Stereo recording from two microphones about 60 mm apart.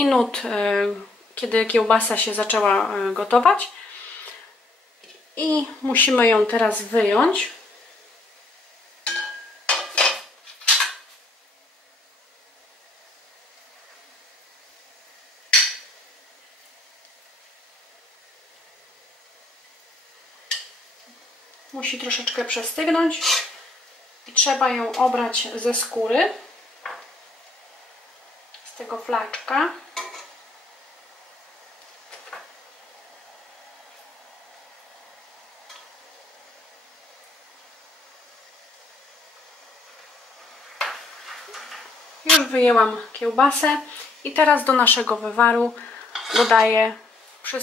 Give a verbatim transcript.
minut, kiedy kiełbasa się zaczęła gotować. I musimy ją teraz wyjąć. Musi troszeczkę przestygnąć i trzeba ją obrać ze skóry, z tego flaczka. Już wyjęłam kiełbasę i teraz do naszego wywaru dodaję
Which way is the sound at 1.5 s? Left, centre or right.
Centre.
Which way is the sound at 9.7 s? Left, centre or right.
Centre.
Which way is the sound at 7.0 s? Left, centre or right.
Centre.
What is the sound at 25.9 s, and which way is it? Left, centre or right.
Speech, centre.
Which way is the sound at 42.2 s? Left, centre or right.
Centre.